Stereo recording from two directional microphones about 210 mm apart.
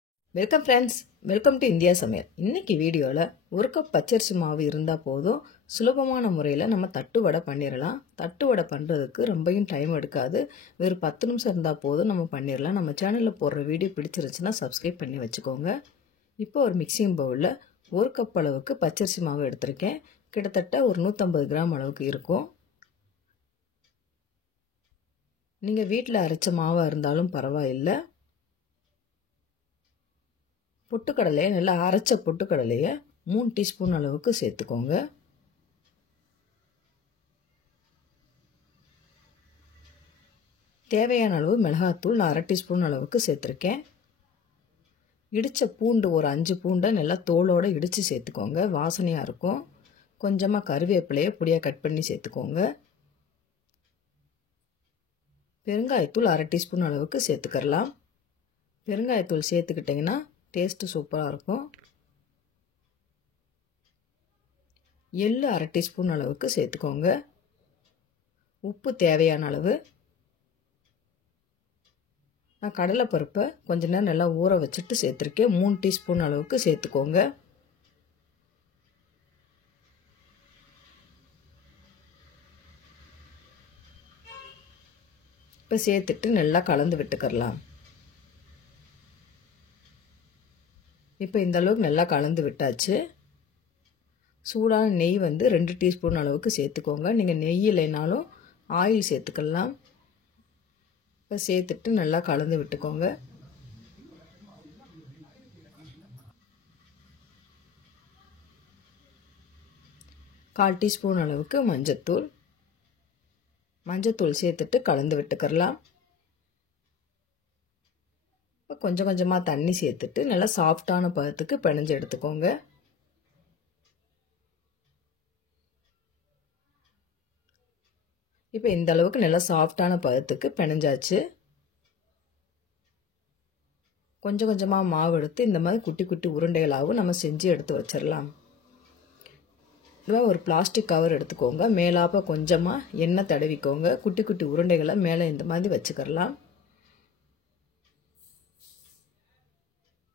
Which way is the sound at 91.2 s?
40° left (ahead or behind).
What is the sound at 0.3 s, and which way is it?
Speech, 40° left (ahead or behind).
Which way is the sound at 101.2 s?
40° left (ahead or behind).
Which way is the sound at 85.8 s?
40° left (ahead or behind).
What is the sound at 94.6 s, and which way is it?
Speech, 40° left (ahead or behind).